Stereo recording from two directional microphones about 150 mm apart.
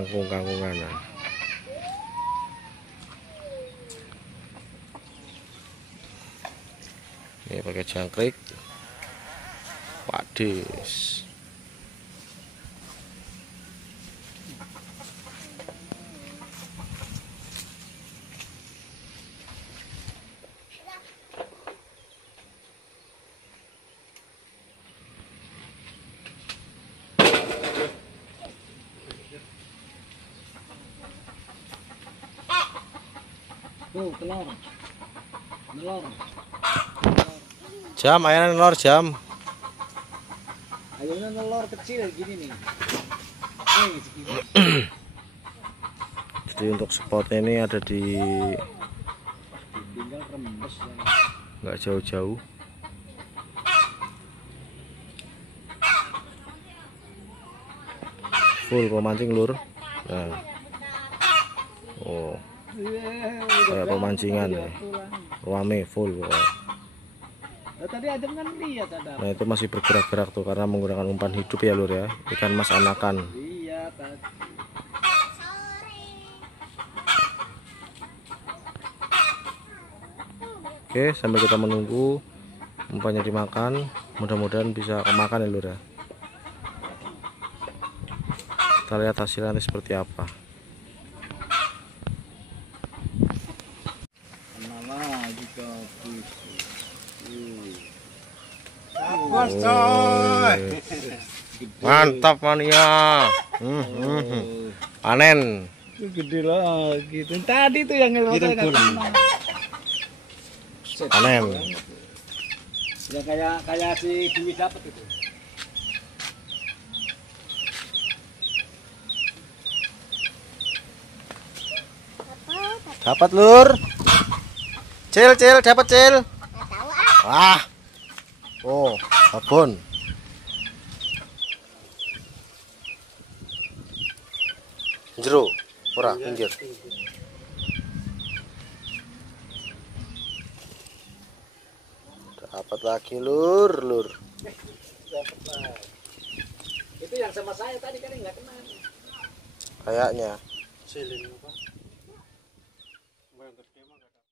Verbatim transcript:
Kangkung-kangkungan. Nah. Ini pakai jangkrik, padis. Tuh, telur. Telur. Jam, ayam telur jam. Ayamnya telur kecil gini nih. Jadi untuk spotnya ini ada di nggak jauh-jauh. Full pemancing lur. Nah. Oh. Kayak pemancingan ya. Rame full pokoknya. Nah, tadi Adam kan lihat ada. Nah, itu masih bergerak-gerak tuh karena menggunakan umpan hidup ya lur ya. Ikan mas anakan. Iya, tadi. Oke, sambil kita menunggu umpannya dimakan, mudah-mudahan bisa kemakan ya lur ya. Kita lihat hasilnya nanti seperti apa. Oh, mantap mania. Hmm, hmm, hmm. Panen. Itu gede lah gitu. Tadi tuh yang ngelot panen. Ya kayak kayak si Dewi dapat itu. Dapat lur. Cil cil dapat cil. Wah. Oh, babon. Jero, ora pinggir. Dapat lagi lur, lur. Dapat lagi. Itu yang sama saya tadi kan enggak kena. Kayaknya. Silin apa?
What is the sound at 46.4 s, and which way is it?
Speech, 15° left (ahead or behind).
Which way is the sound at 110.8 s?
5° left (ahead or behind).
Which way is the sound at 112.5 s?
60° left (ahead or behind).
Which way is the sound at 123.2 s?
15° right (ahead or behind).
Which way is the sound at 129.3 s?
Centre (ahead or behind).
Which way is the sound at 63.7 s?
10° left (ahead or behind).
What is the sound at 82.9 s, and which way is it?
Speech, 10° left (ahead or behind).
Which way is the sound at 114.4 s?
40° left (ahead or behind).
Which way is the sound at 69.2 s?
20° left (ahead or behind).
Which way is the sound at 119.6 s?
55° left (ahead or behind).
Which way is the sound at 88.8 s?
20° left (ahead or behind).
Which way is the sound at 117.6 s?
65° left (ahead or behind).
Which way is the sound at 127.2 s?
Centre (ahead or behind).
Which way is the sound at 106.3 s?
50° right (ahead or behind).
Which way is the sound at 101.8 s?
Centre (ahead or behind).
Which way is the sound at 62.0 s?
10° left (ahead or behind).